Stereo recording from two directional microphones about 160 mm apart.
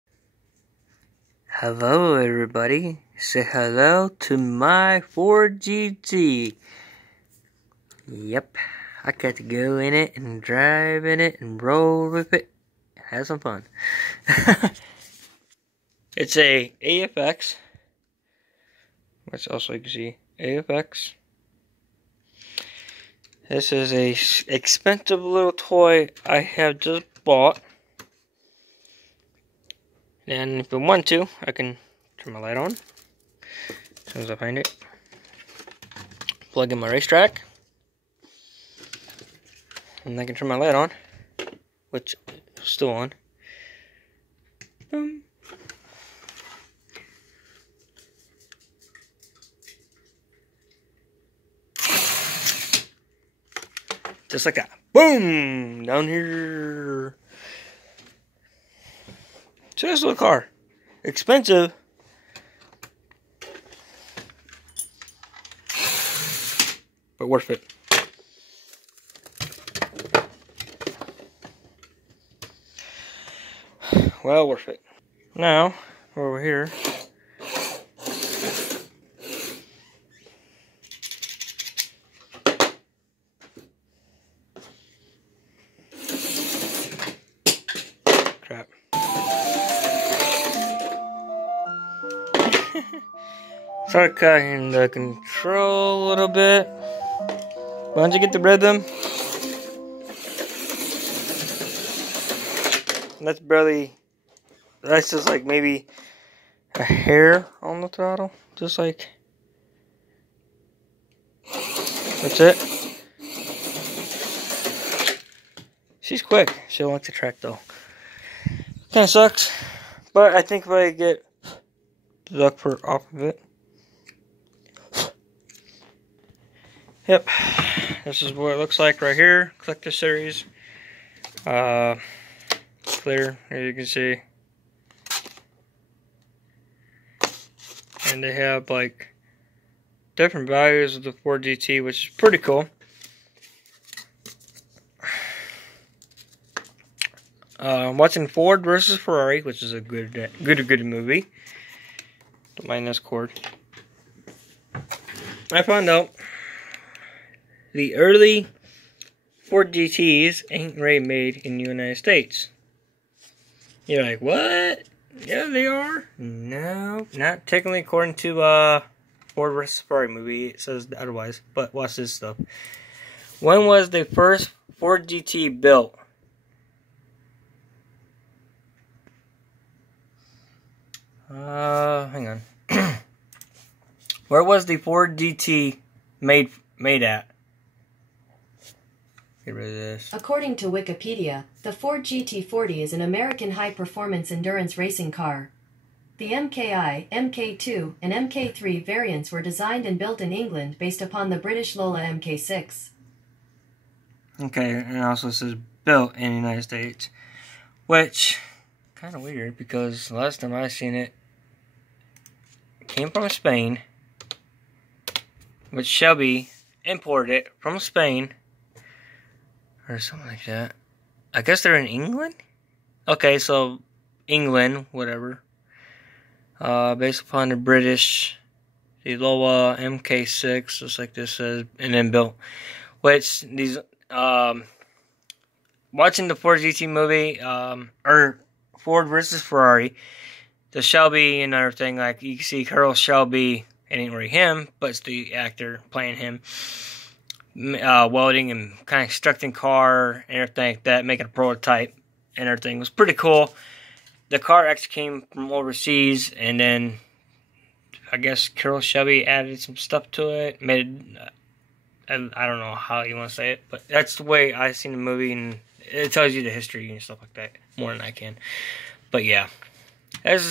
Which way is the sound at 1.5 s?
20° right (ahead or behind).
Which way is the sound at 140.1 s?
5° right (ahead or behind).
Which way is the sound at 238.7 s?
25° right (ahead or behind).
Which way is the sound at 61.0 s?
15° right (ahead or behind).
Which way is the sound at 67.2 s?
10° right (ahead or behind).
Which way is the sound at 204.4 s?
Centre (ahead or behind).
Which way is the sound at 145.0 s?
15° right (ahead or behind).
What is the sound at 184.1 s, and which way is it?
Speech, 15° left (ahead or behind).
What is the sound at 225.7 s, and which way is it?
Snort, 5° right (ahead or behind).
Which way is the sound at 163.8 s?
Centre (ahead or behind).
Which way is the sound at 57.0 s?
5° left (ahead or behind).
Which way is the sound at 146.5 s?
10° right (ahead or behind).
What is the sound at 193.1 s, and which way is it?
Speech, 45° right (ahead or behind).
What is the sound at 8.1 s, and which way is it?
Speech, 15° right (ahead or behind).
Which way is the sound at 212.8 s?
10° left (ahead or behind).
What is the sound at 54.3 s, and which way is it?
Speech, 15° right (ahead or behind).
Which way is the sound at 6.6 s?
20° right (ahead or behind).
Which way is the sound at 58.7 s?
20° right (ahead or behind).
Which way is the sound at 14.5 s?
10° right (ahead or behind).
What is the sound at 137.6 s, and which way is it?
Speech, 5° right (ahead or behind).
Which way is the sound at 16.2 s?
Centre (ahead or behind).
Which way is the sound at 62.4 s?
10° right (ahead or behind).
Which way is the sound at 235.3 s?
5° right (ahead or behind).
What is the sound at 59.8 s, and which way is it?
Speech, 15° right (ahead or behind).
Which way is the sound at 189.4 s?
15° left (ahead or behind).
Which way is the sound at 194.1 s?
5° left (ahead or behind).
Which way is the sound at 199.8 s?
Centre (ahead or behind).